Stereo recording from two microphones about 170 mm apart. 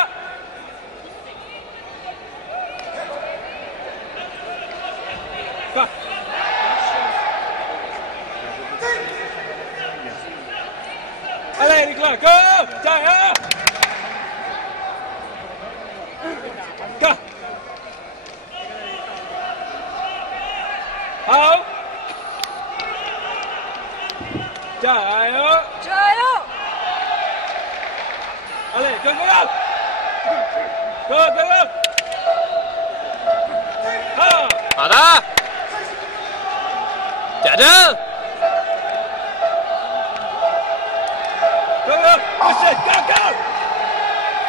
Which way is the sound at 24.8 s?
35° right (ahead or behind).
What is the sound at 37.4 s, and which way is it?
A man's voice, 10° left (ahead or behind).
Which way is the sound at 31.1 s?
35° right (ahead or behind).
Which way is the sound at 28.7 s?
40° right (ahead or behind).